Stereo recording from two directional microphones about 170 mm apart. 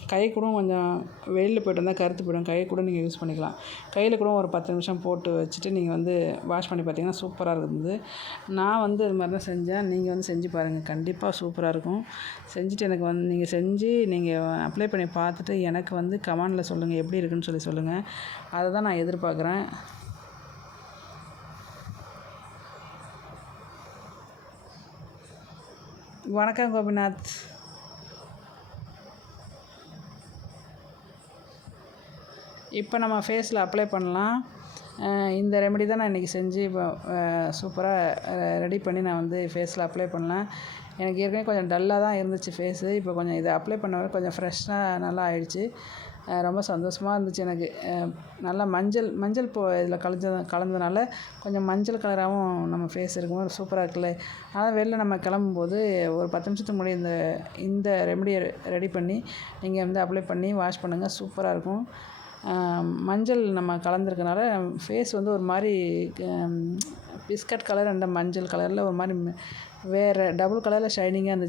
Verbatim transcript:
கை கூட கொஞ்சம் வெயிலில் போய்ட்டு வந்தால் கருத்து போய்டும், கையை கூட நீங்கள் யூஸ் பண்ணிக்கலாம். கையில் கூட ஒரு பத்து நிமிஷம் போட்டு வச்சுட்டு நீங்கள் வந்து வாஷ் பண்ணி பார்த்தீங்கன்னா சூப்பராக இருக்குது. நான் வந்து இது மாதிரி தான் செஞ்சேன். நீங்கள் வந்து செஞ்சு பாருங்கள், கண்டிப்பாக சூப்பராக இருக்கும். செஞ்சுட்டு எனக்கு வந்து நீங்கள் செஞ்சு நீங்கள் அப்ளை பண்ணி பார்த்துட்டு எனக்கு வந்து கமெண்டில் சொல்லுங்கள் எப்படி இருக்குன்னு சொல்லி சொல்லுங்கள். அதை தான் நான் எதிர்பார்க்குறேன். வணக்கம் கோபிநாத். இப்போ நம்ம ஃபேஸில் அப்ளை பண்ணலாம். இந்த ரெமெடி தான் நான் இன்றைக்கி செஞ்சு இப்போ சூப்பராக ரெடி பண்ணி நான் வந்து ஃபேஸில் அப்ளை பண்ணேன். எனக்கு ஏற்கனவே கொஞ்சம் டல்லாக தான் இருந்துச்சு ஃபேஸு. இப்போ கொஞ்சம் இதை அப்ளை பண்ண கொஞ்சம் ஃப்ரெஷ்ஷாக நல்லா ஆயிடுச்சு. ரொம்ப சந்தோஷமாக இருந்துச்சு எனக்கு. நல்லா மஞ்சள் மஞ்சள் போ இதில் கலந்த கலந்ததுனால கொஞ்சம் மஞ்சள் கலராகவும் நம்ம ஃபேஸ் இருக்கும்போது சூப்பராக இருக்குல்ல. ஆனால் வெளில நம்ம கிளம்பும்போது ஒரு பத்து நிமிஷத்துக்கு முன்னாடி இந்த இந்த ரெமெடியை ரெடி பண்ணி நீங்கள் வந்து அப்ளை பண்ணி வாஷ் பண்ணுங்கள், சூப்பராக இருக்கும். மஞ்சள் நம்ம கலந்துருக்கனால ஃபேஸ் வந்து ஒரு மாதிரி பிஸ்கட் கலர் அண்ட் மஞ்சள் கலரில் ஒரு மாதிரி வேறு டபுள் கலரில் ஷைனிங்காக இருந்துச்சு.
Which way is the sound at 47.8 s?
25° left (ahead or behind).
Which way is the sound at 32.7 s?
30° left (ahead or behind).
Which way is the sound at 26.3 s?
25° left (ahead or behind).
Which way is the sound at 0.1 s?
45° left (ahead or behind).